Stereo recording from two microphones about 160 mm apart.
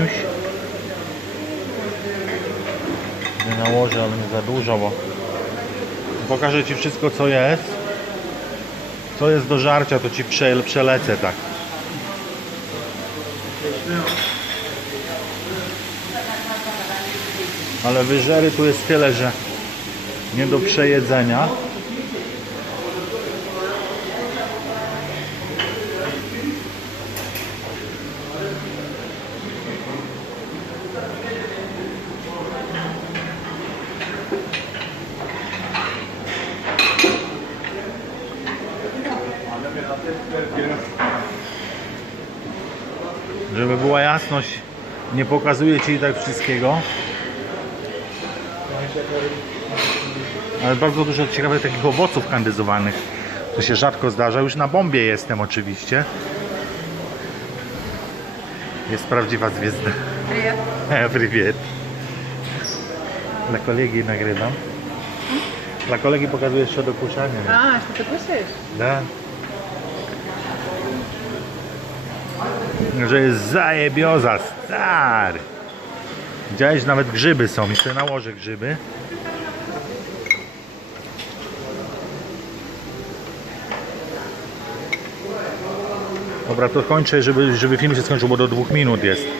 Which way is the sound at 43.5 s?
10° right (ahead or behind).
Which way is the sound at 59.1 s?
5° right (ahead or behind).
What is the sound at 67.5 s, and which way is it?
Speech, 45° right (ahead or behind).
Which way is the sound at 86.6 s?
20° right (ahead or behind).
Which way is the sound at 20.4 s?
10° left (ahead or behind).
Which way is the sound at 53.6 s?
30° right (ahead or behind).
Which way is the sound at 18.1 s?
20° right (ahead or behind).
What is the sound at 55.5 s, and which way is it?
Speech, 30° right (ahead or behind).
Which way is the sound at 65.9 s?
15° right (ahead or behind).